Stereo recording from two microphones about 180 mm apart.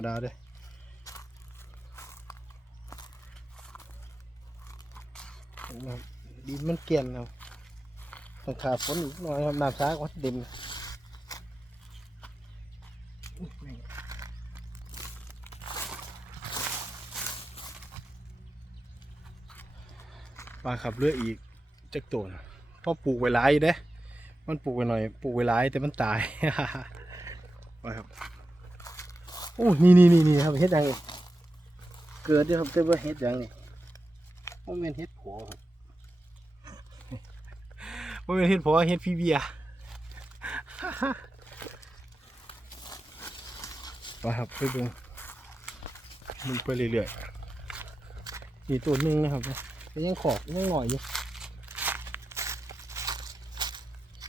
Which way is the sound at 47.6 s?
5° right (ahead or behind).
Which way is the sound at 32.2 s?
15° right (ahead or behind).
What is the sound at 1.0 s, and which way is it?
Biting, 15° left (ahead or behind).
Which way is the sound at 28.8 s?
15° left (ahead or behind).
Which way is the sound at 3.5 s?
5° left (ahead or behind).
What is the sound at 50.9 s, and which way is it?
Crumpling, centre (ahead or behind).